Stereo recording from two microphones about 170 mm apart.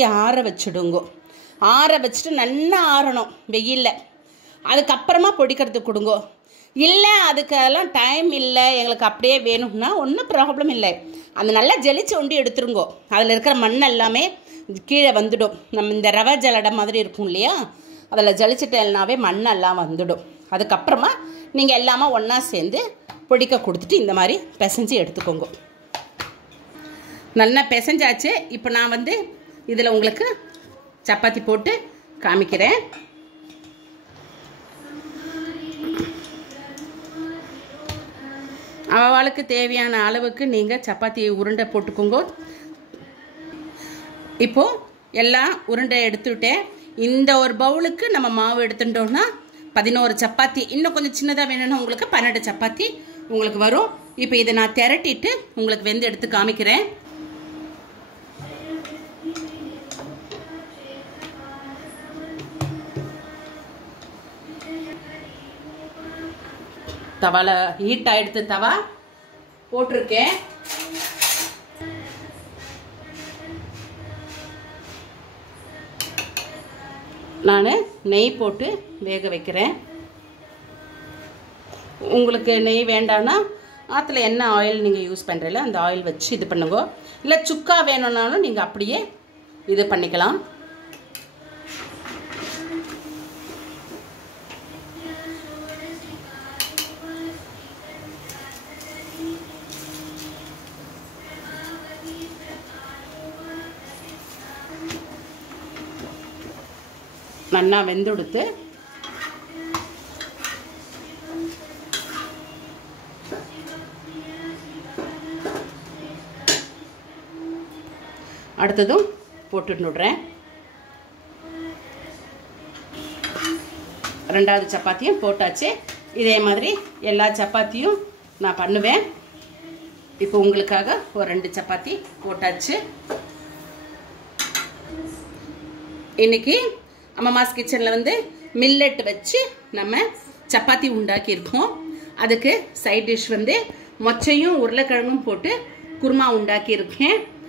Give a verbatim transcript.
ஆற வச்சுடுங்கோ. ஆற வச்சுட்டு நல்லா ஆறணும் வெயிலில். அதுக்கப்புறமா பொடிக்கிறதுக்கு கொடுங்கோ. இல்லை அதுக்கெல்லாம் டைம் இல்லை எங்களுக்கு அப்படியே வேணும்னா ஒன்றும் ப்ராப்ளம் இல்லை. அந்த நல்லா ஜலிச்சு ஒண்டி எடுத்துருங்கோ. அதில் இருக்கிற மண் எல்லாமே கீழே வந்துடும். நம்ம இந்த ரவை ஜலடை மாதிரி இருக்கும் இல்லையா, அதில் ஜலிச்சிட்டேல்னாவே மண்ணெல்லாம் வந்துடும். அதுக்கப்புறமா நீங்கள் எல்லாமே ஒன்றா சேர்ந்து பொடிக்க கொடுத்துட்டு இந்த மாதிரி பிசைஞ்சு எடுத்துக்கோங்க. நல்லா பிசைஞ்சாச்சு. இப்போ நான் வந்து இதில் உங்களுக்கு சப்பாத்தி போட்டு காமிக்கிறேன். அவளுக்கு தேவையான அளவுக்கு நீங்கள் சப்பாத்தி உருண்டை போட்டுக்கோங்க. இப்போது எல்லாம் உருண்டை எடுத்துவிட்டேன். இந்த ஒரு பவுலுக்கு நம்ம மாவு எடுத்துட்டோம்னா பதினோரு சப்பாத்தி, இன்னும் கொஞ்சம் சின்னதாக வேணும்னா உங்களுக்கு பன்னெண்டு சப்பாத்தி உங்களுக்கு வரும். இப்போ இதை நான் திரட்டிட்டு உங்களுக்கு வெந்து எடுத்து காமிக்கிறேன். தவால ஹீட் ஆகிடுத்து. தவா போட்டிருக்கேன். நான் நெய் போட்டு வேக வைக்கிறேன். உங்களுக்கு நெய் வேண்டாம்னா ஆற்றுல என்ன ஆயில் நீங்கள் யூஸ் பண்ணுறீங்களோ அந்த ஆயில் வச்சு இது பண்ணுங்க. இல்லை சுக்கா வேணும்னாலும் நீங்கள் அப்படியே இது பண்ணிக்கலாம். நல்லா வெந்துடுத்து. அடுத்ததும் போட்டுட்டு விடுறேன். ரெண்டாவது சப்பாத்தியும் போட்டாச்சு. இதே மாதிரி எல்லா சப்பாத்தியும் நான் பண்ணுவேன். இப்போ உங்களுக்காக ஒரு ரெண்டு சப்பாத்தி போட்டாச்சு. இன்னைக்கு அம்மாஸ் கிச்சனில் வந்து மில்லட் வச்சு நம்ம சப்பாத்தி உண்டாக்கியிருக்கோம். அதுக்கு சைட் டிஷ் வந்து மொச்சையும் உருளைக்கிழங்கும் போட்டு குருமா உண்டாக்கியிருக்கேன்.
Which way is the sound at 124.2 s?
50° right (ahead or behind).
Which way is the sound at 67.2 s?
30° right (ahead or behind).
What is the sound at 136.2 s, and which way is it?
A woman's voice, 65° right (ahead or behind).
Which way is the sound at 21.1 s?
50° right (ahead or behind).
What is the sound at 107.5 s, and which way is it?
Speech, 40° right (ahead or behind).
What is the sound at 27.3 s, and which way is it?
A woman's voice, 70° right (ahead or behind).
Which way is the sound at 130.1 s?
50° right (ahead or behind).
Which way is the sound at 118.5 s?
50° right (ahead or behind).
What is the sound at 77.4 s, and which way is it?
A woman's voice, 35° right (ahead or behind).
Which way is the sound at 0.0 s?
55° right (ahead or behind).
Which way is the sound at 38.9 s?
90° right.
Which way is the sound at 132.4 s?
80° right.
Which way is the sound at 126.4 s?
40° right (ahead or behind).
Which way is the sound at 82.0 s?
40° right (ahead or behind).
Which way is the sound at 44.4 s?
80° right.